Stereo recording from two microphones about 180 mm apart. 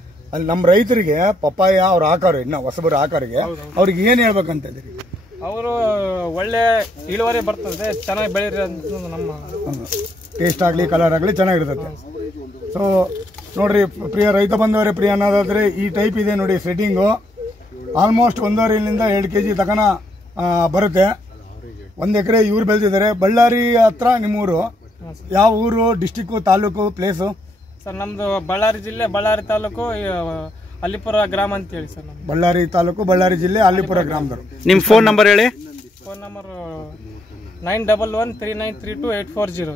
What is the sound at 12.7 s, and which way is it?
A man's voice, 15° right (ahead or behind).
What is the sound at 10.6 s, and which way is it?
A man's voice, 15° right (ahead or behind).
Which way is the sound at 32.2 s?
30° right (ahead or behind).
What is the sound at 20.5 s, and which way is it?
A man's voice, 15° right (ahead or behind).